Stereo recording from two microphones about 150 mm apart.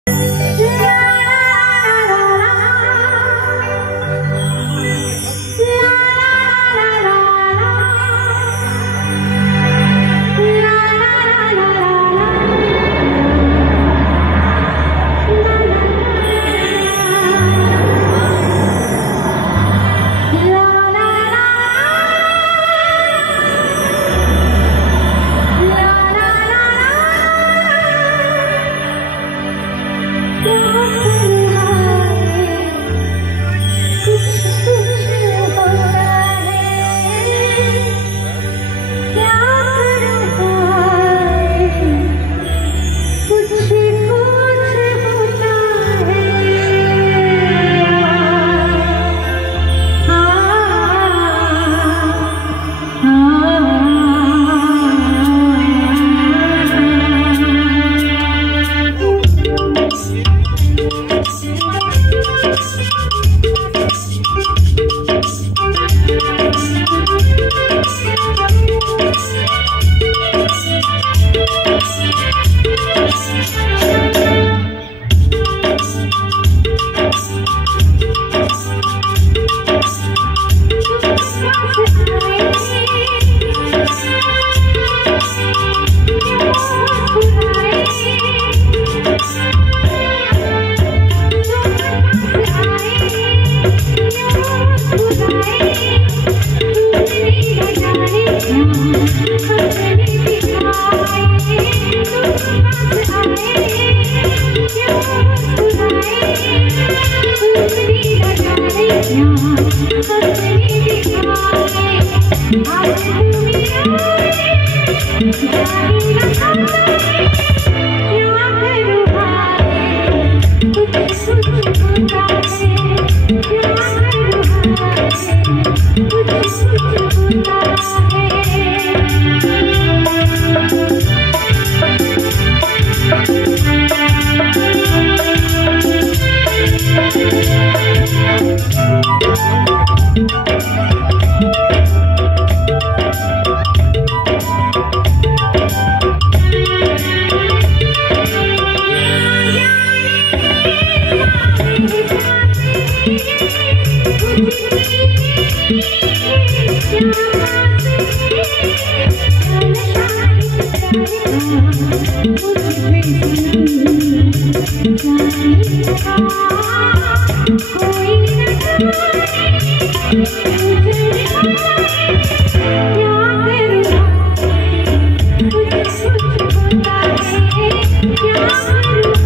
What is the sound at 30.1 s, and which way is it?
Music, 10° right (ahead or behind).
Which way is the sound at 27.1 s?
25° right (ahead or behind).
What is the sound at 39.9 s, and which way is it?
Music, 40° right (ahead or behind).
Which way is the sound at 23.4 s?
50° right (ahead or behind).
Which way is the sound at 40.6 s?
90° right.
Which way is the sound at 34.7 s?
30° right (ahead or behind).